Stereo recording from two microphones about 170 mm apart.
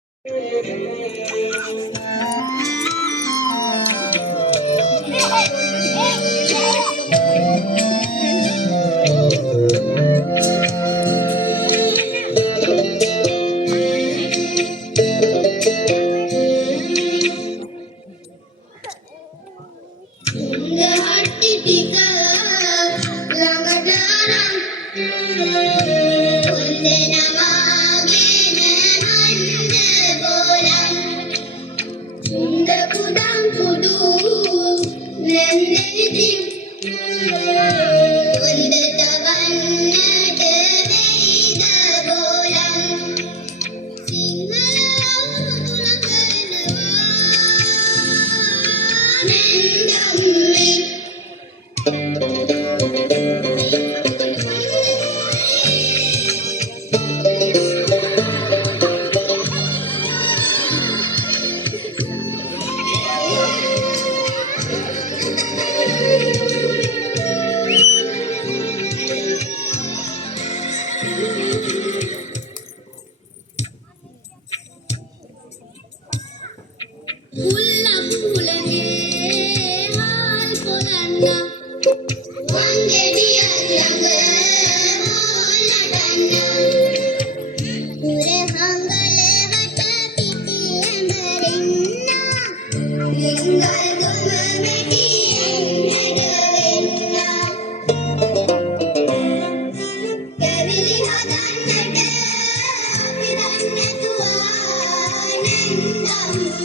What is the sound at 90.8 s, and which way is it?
Music, 40° left (ahead or behind).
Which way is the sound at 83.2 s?
50° left (ahead or behind).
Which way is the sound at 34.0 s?
35° left (ahead or behind).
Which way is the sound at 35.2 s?
40° left (ahead or behind).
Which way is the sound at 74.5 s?
40° left (ahead or behind).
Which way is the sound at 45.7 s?
40° left (ahead or behind).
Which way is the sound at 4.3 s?
35° left (ahead or behind).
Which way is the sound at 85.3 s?
20° left (ahead or behind).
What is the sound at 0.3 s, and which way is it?
Music, 45° left (ahead or behind).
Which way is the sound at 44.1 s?
40° left (ahead or behind).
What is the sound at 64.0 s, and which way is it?
Music, 45° left (ahead or behind).